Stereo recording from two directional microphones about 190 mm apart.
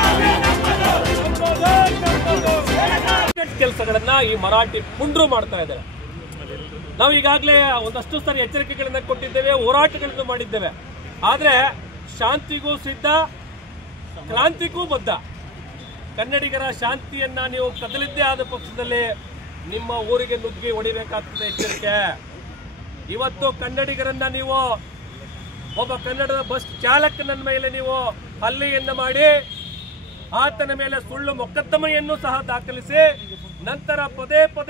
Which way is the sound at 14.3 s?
20° right (ahead or behind).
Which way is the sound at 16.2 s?
20° right (ahead or behind).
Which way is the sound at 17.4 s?
20° right (ahead or behind).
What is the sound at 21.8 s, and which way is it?
A man's voice, 20° right (ahead or behind).